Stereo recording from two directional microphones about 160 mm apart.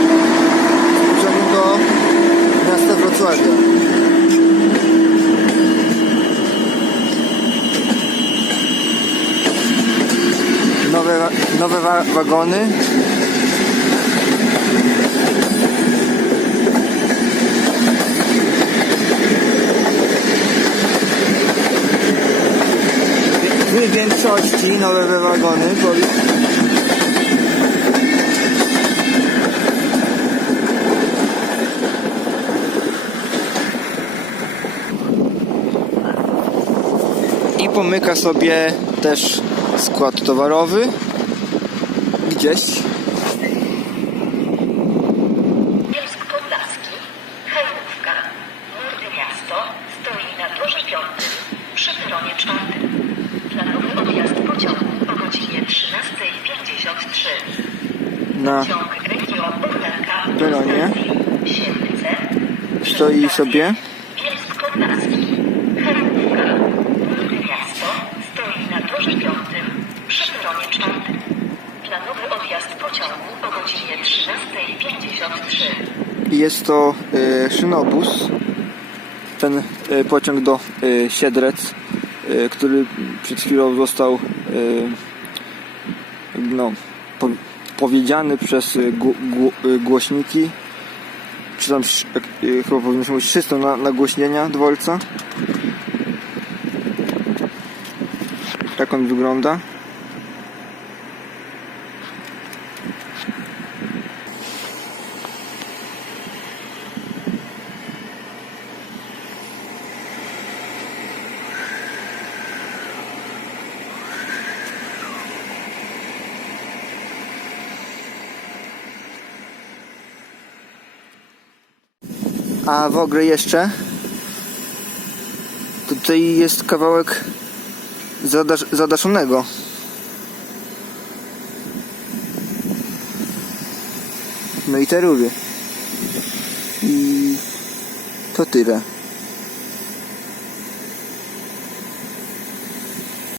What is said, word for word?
zbliżeniu do miasta Wrocławia. Nowe, nowe wa wagony. W większości nowe wagony. I pomyka sobie też skład towarowy gdzieś. Bielsk Podlaski, Hajnówka, Młode Miasto stoi na torze piątym przy peronie czwartym. Planowy odjazd pociągu o godzinie trzynastej pięćdziesiąt trzy. Na pociąg region Bogdanka peronie stoi sobie Bielsk Podlaski, Hajnówka, Młode Miasto stoi na torze piątym przy peronie czwartym. Planowy odjazd pociągu o godzinie trzynastej pięćdziesiąt trzy. Jest to y, szynobus, ten y, pociąg do y, Siedlec, y, który przed chwilą został y, no, po, powiedziany przez y, gu, gu, y, głośniki, czy tam y, chyba powinniśmy mówić system na, nagłośnienia dworca. Tak on wygląda. A w ogóle jeszcze tutaj jest kawałek zadasz, zadaszonego. No i te rury. I to tyle.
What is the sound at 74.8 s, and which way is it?
Speech, 35° right (ahead or behind).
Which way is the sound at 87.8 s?
25° right (ahead or behind).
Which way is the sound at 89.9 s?
25° right (ahead or behind).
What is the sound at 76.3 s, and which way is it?
Speech, 25° right (ahead or behind).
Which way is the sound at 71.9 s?
40° right (ahead or behind).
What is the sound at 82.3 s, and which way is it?
Speech, 25° right (ahead or behind).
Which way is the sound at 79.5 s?
30° right (ahead or behind).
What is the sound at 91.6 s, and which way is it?
Speech, 25° right (ahead or behind).